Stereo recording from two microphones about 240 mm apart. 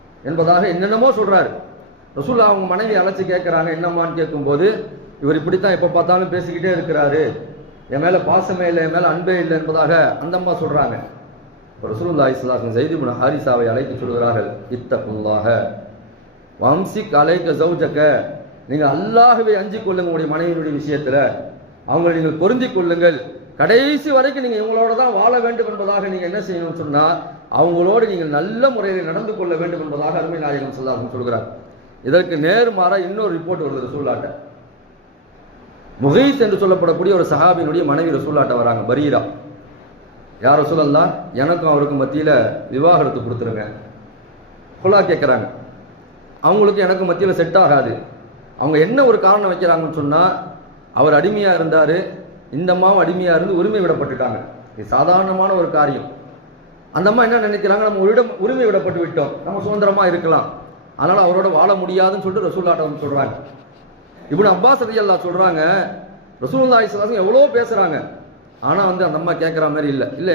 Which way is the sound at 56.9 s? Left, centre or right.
Right.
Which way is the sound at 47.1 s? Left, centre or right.
Right.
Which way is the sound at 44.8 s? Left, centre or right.
Right.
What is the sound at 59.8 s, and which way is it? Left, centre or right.
A man's voice, right.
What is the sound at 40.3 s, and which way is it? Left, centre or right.
A man's voice, right.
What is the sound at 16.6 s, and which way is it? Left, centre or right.
A man's voice, right.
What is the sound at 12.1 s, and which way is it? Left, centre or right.
A man's voice, right.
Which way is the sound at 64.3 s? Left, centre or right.
Right.